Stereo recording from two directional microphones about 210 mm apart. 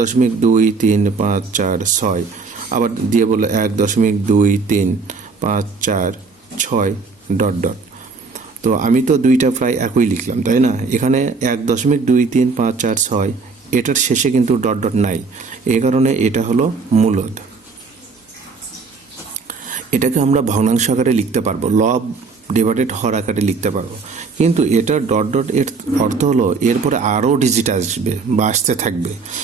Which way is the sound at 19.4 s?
40° right (ahead or behind).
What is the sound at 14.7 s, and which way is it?
A man's voice, 35° right (ahead or behind).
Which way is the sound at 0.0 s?
35° right (ahead or behind).